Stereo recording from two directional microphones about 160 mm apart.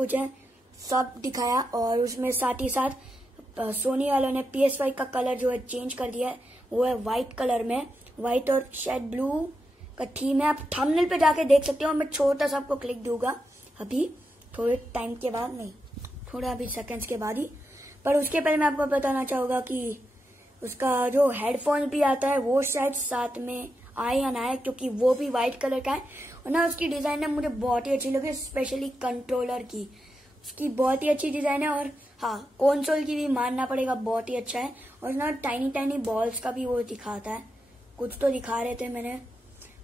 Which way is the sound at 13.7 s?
5° right (ahead or behind).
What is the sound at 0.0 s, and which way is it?
A woman's voice, 10° right (ahead or behind).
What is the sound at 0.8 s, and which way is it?
A woman's voice, 20° right (ahead or behind).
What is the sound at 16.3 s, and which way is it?
A woman's voice, centre (ahead or behind).